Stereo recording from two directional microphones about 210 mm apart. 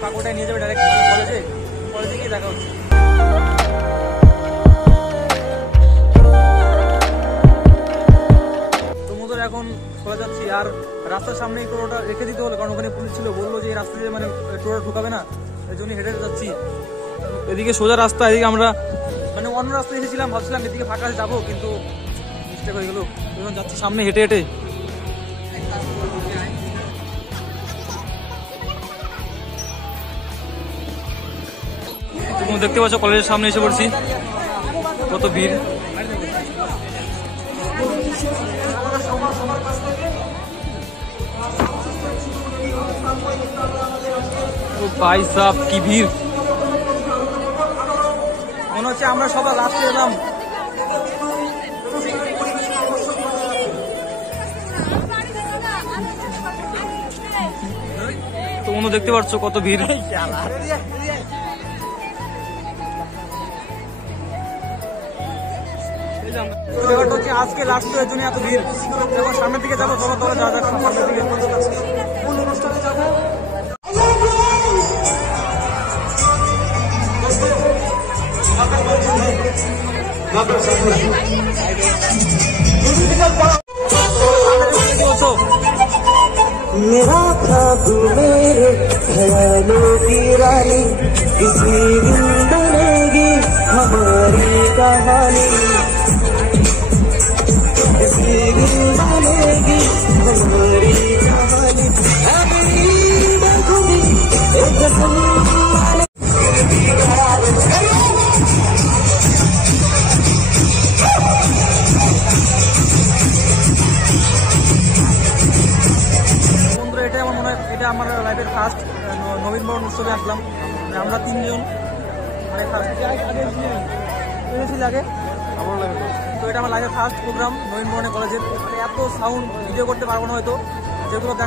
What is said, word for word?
কাকুটাই নিয়ে যাবে ডাইরেক্ট কলেজে, কলেজে গিয়ে দেখা হচ্ছে। তো মতো এখন চলে যাচ্ছি, আর রাস্তার সামনে এই টোটোটা রেখে দিতে হলো, কারণ ওখানে পুলিশ ছিল, বললো যে এই রাস্তা দিয়ে মানে টোটোটা ঢুকাবে না, এই জন্য হেঁটে যাচ্ছি। এদিকে সোজা রাস্তা, এদিকে আমরা মানে অন্য রাস্তায় এসেছিলাম, ভাবছিলাম এদিকে ফাঁকা যাবো, কিন্তু মিস্টেক হয়ে গেল, এখন যাচ্ছি সামনে হেঁটে হেঁটে। দেখতে পাচ্ছ কলেজের সামনে এসে পড়ছি, কত ভিড়। ও ভাই সাহেব কি ভিড়, মনে হচ্ছে আমরা সবাই লাস্টে এলাম। তো মনে দেখতে পাচ্ছ কত ভিড়। আজকে লাস্ট এর জন্য এত ভিড়, এখন সামনের দিকে যাবো, চলো চলো যাওয়া যাক সামনের দিকে। মূল অনুষ্ঠানে যাবো। मेरा ख्वाब मेरे ख्यालों की रानी, किसी दिन बनेगी हमारी कहानी, किसी दिन बनेगी हमारी कहानी। এটা আমার লাইফের ফার্স্ট নবীন বরণ উৎসবে আসলাম, আমরা তিনজন মানে ফার্স্ট লাগে আমার লাগে। তো এটা আমার লাইফের ফার্স্ট প্রোগ্রাম নবীন বরণে কলেজের, এত সাউন্ড ভিডিও করতে পারবো না হয়তো, যেগুলো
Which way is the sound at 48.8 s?
15° right (ahead or behind).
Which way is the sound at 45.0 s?
5° left (ahead or behind).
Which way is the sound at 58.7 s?
5° right (ahead or behind).